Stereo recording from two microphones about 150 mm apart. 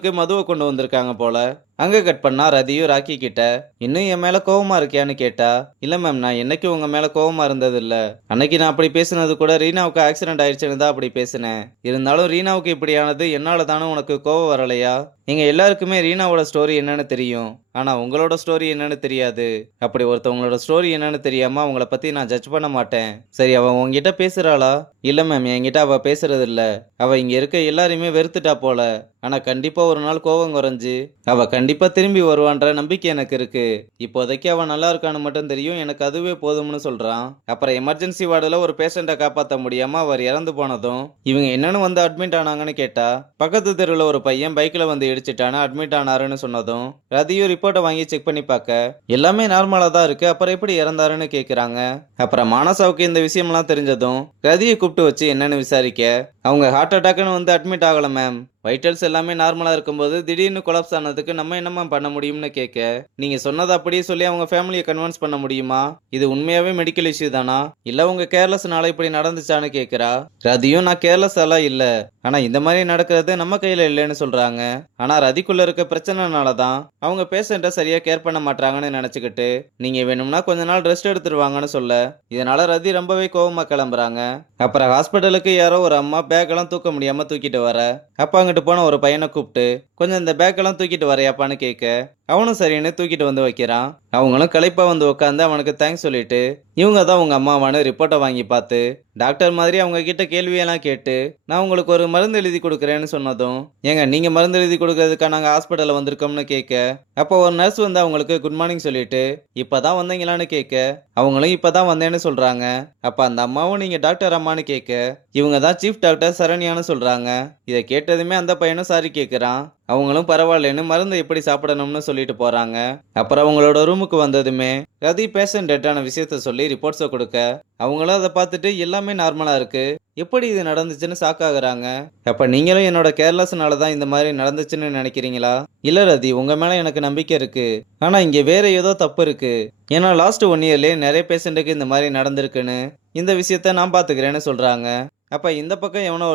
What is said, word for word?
மதுவை கொண்டு வந்திருக்காங்க போல. அங்க கட் பண்ணா ரதியும் ராக்கி கிட்ட, இன்னும் என் மேல கோவமா இருக்கியான்னு கேட்டா, இல்ல மேம் நான் என்னைக்கு உங்க மேல கோவமா இருந்தது இல்ல, அன்னைக்கு நான் அப்படி பேசினது கூட ரீனாவுக்கு ஆக்சிடென்ட் ஆயிடுச்சுன்னு தான் அப்படி பேசினேன். இருந்தாலும் ரீனாவுக்கு இப்படியானது என்னால தானே உனக்கு கோவம் வரலையா? நீங்க எல்லாருக்குமே ரீனாவோட ஸ்டோரி என்னன்னு தெரியும், ஆனா உங்களோட ஸ்டோரி என்னன்னு தெரியாது. அப்படி ஒருத்தவங்களோட ஸ்டோரி என்னன்னு தெரியாம அவங்கள பத்தி நான் ஜட்ஜ் பண்ண மாட்டேன். சரி, அவ உங்ககிட்ட பேசுறாளா? இல்ல மேம், என்கிட்ட அவ பேசுறது இல்ல. அவ இங்க இருக்க எல்லாரையுமே வெறுத்துட்டா போல. ஆனா கண்டிப்பா ஒரு நாள் கோவம் குறைஞ்சு அவ கண்டிப்பா திரும்பி வருவான்ற நம்பிக்கை எனக்கு இருக்கு. இப்போதைக்கு அவ நல்லா இருக்கான்னு மட்டும் தெரியும், எனக்கு அதுவே போதும்னு சொல்றான். அப்புறம் எமர்ஜென்சி வார்டுல ஒரு பேஷண்ட்டை காப்பாற்ற முடியாம அவர் இறந்து போனதும் இவங்க என்னன்னு வந்து அட்மிட் ஆனாங்கன்னு கேட்டா, பக்கத்து தெருவில் ஒரு பையன் பைக்ல வந்து இடிச்சிட்டானு அட்மிட் ஆனாருன்னு சொன்னதும் ரதியும் ரிப்போர்ட்டை வாங்கி செக் பண்ணி பார்க்க எல்லாமே நார்மலா தான் இருக்கு, அப்புறம் எப்படி இறந்தாருன்னு கேக்குறாங்க. அப்புறம் மானசாவுக்கு இந்த விஷயம்லாம் தெரிஞ்சதும் ரதியை கூப்பிட்டு வச்சு என்னன்னு விசாரிக்க, அவங்க ஹார்ட் அட்டாக்னு வந்து அட்மிட் ஆகல மேம், வைட்டல்ஸ் எல்லாமே நார்மலா இருக்கும்போது திடீர்னு கொலாப்ஸ் ஆனதுக்கு நம்ம என்னமா பண்ண முடியும்னு கேட்க, நீங்க சொன்னதை அப்படியே சொல்லி அவங்க ஃபேமிலியை கன்வின்ஸ் பண்ண முடியுமா? இது உண்மையாவே மெடிக்கல் இஷ்யூ தானா, இல்ல உங்க கேர்லெஸ்னால இப்படி நடந்துச்சான்னு கேக்குறா. ரதியும் நான் கேர்லெஸ் எல்லாம் இல்ல, ஆனா இந்த மாதிரி நடக்கிறது நம்ம கையில இல்லைன்னு சொல்றாங்க. ஆனா ரதிக்குள்ள இருக்க பிரச்சனைனாலதான் அவங்க பேஷண்ட்டை சரியா கேர் பண்ண மாட்டாங்கன்னு நினைச்சுக்கிட்டு நீங்க வேணும்னா கொஞ்ச நாள் ரெஸ்ட் எடுத்துருவாங்கன்னு சொல்ல, இதனால ரதி ரொம்பவே கோவமா கிளம்புறாங்க. அப்புறம் ஹாஸ்பிட்டலுக்கு யாரோ ஒரு அம்மா பேக் எல்லாம் தூக்க முடியாம தூக்கிட்டு வர, அப்ப அங்கிட்டு போன ஒரு பையனை கூப்பிட்டு கொஞ்சம் இந்த பேக் எல்லாம் தூக்கிட்டு வரையாப்பான்னு கேட்க, அவனும் சரின்னு தூக்கிட்டு வந்து வைக்கிறான். அவங்களும் களைப்பா வந்து உட்காந்து அவனுக்கு தேங்க்ஸ் சொல்லிட்டு இவங்க தான் உங்க அம்மாவானு ரிப்போர்ட்டை வாங்கி பார்த்து டாக்டர் மாதிரி அவங்க கிட்ட கேள்வியெல்லாம் கேட்டு நான் உங்களுக்கு ஒரு மருந்து எழுதி கொடுக்குறேன்னு சொன்னதும், ஏங்க நீங்க மருந்து எழுதி கொடுக்கறதுக்கா நாங்க ஹாஸ்பிட்டல்ல வந்திருக்கோம்னு கேட்க, அப்போ ஒரு நர்ஸ் வந்து அவங்களுக்கு குட் மார்னிங் சொல்லிட்டு இப்பதான் வந்தீங்களான்னு கேட்க, அவங்களும் இப்பதான் வந்தேன்னு சொல்றாங்க. அப்ப அந்த அம்மாவும் நீங்க டாக்டர் அம்மான்னு கேட்க, இவங்க தான் சீஃப் டாக்டர் சரண்யான்னு சொல்றாங்க. இதை கேட்டதுமே அந்த பையனும் சாரி கேட்கிறான். அவங்களும் பரவாயில்லன்னு மருந்து எப்படி சாப்பிடணும்னு சொல்லிட்டு போறாங்க. அப்புறம் அவங்களோட ரூமுக்கு வந்ததுமே ரதி பேஷண்ட் டெட்டான விஷயத்த சொல்லி ரிப்போர்ட்ஸை கொடுக்க, அவங்களும் அதை பார்த்துட்டு எல்லாமே நார்மலா இருக்கு, எப்படி இது நடந்துச்சுன்னு ஷாக்காகிறாங்க. அப்ப நீங்களும் என்னோட கேர்லெஸ்னால தான் இந்த மாதிரி நடந்துச்சுன்னு நினைக்கிறீங்களா? இல்ல ரதி, உங்க மேல எனக்கு நம்பிக்கை இருக்கு, ஆனா இங்க வேற ஏதோ தப்பு இருக்கு. ஏன்னா லாஸ்ட் ஒன் இயர்லயே நிறைய பேஷண்ட்டுக்கு இந்த மாதிரி நடந்திருக்குன்னு இந்த விஷயத்த நான் பாத்துக்கிறேன்னு சொல்றாங்க. அப்ப இந்த பக்கம் எவனோ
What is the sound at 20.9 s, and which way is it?
Speech, 45° right (ahead or behind).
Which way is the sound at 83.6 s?
40° right (ahead or behind).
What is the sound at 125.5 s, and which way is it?
Speech, 35° right (ahead or behind).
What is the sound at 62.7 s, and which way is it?
Speech, 45° right (ahead or behind).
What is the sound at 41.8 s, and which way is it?
Speech, 40° right (ahead or behind).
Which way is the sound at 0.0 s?
45° right (ahead or behind).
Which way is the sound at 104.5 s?
40° right (ahead or behind).